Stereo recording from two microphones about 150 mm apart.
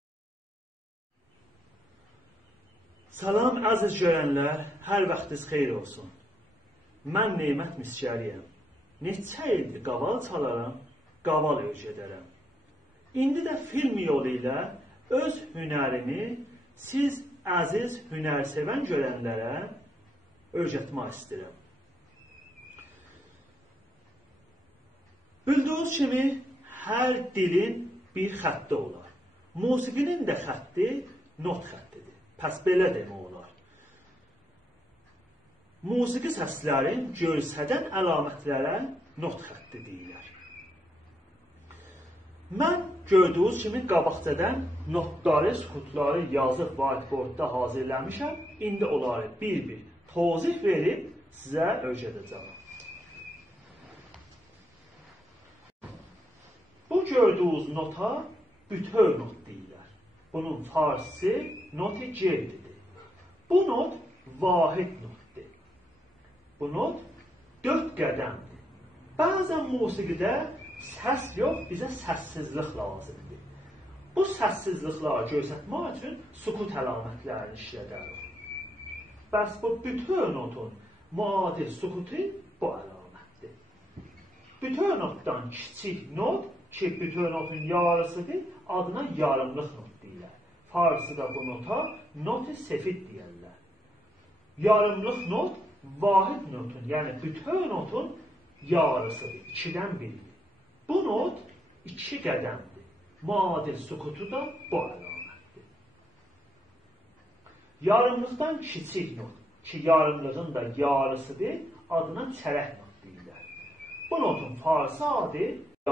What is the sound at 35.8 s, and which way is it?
A man's voice, 5° right (ahead or behind).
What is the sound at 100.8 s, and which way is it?
A man's voice, 5° right (ahead or behind).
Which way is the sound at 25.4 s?
15° right (ahead or behind).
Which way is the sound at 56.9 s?
10° right (ahead or behind).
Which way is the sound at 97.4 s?
10° right (ahead or behind).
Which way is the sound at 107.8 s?
15° right (ahead or behind).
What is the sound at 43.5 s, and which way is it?
A man's voice, 15° right (ahead or behind).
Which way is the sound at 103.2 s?
10° right (ahead or behind).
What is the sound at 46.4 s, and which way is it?
A man's voice, 10° right (ahead or behind).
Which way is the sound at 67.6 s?
10° right (ahead or behind).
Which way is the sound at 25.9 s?
15° right (ahead or behind).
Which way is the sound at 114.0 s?
10° right (ahead or behind).